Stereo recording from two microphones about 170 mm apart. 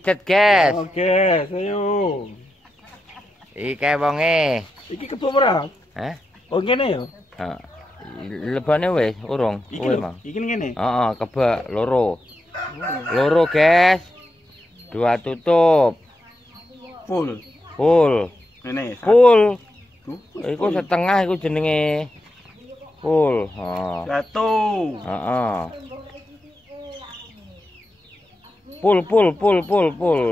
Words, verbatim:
Cet guys. Oke, sayo. Iki kae wonge. Iki kebo ora? Hah? Oh ngene ya? Heeh. Lebane wis urung, kowe mah. Iki ngene. Heeh, kebak loro. Loro, guys. Dua tutup. Full. Full. Ngene. Full. Iku setengah iku jenenge full. Heeh. Satu. Heeh. Full full full full full.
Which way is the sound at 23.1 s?
10° left (ahead or behind).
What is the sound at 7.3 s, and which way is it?
Speech, centre (ahead or behind).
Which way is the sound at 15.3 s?
5° left (ahead or behind).